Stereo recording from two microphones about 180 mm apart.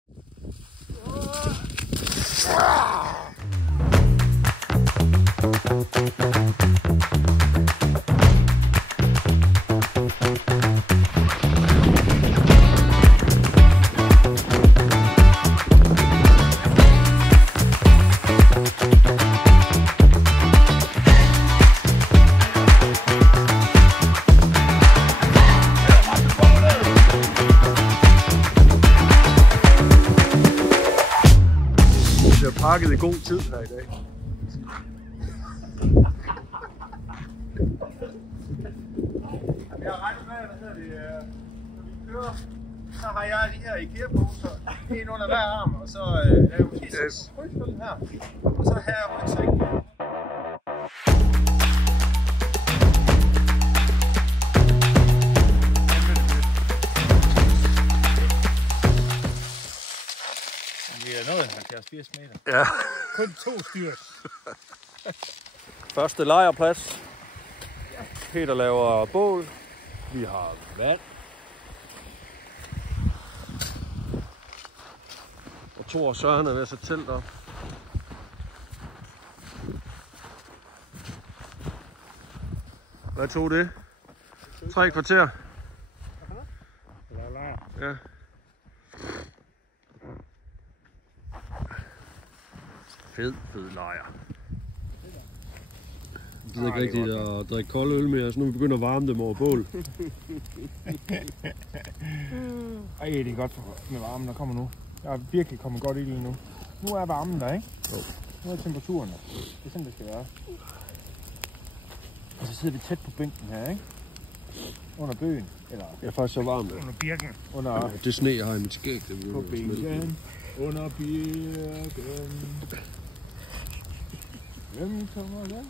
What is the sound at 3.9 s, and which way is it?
Music, centre (ahead or behind).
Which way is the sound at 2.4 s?
25° right (ahead or behind).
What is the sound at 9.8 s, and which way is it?
Music, centre (ahead or behind).